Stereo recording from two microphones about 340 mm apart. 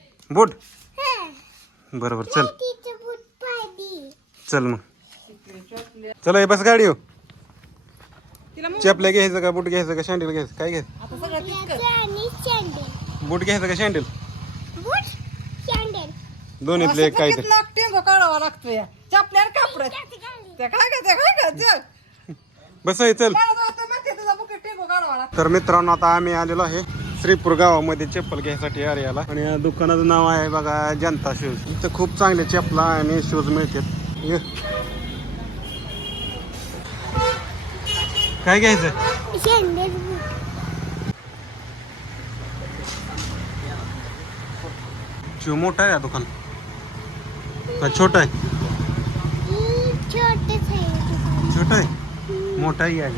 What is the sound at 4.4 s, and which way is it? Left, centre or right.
Speech, centre.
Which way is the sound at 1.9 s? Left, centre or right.
Centre.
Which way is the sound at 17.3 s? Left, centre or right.
Right.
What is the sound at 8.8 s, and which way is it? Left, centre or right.
A man's voice, centre.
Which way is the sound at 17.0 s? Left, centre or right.
Centre.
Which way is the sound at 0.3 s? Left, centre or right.
Centre.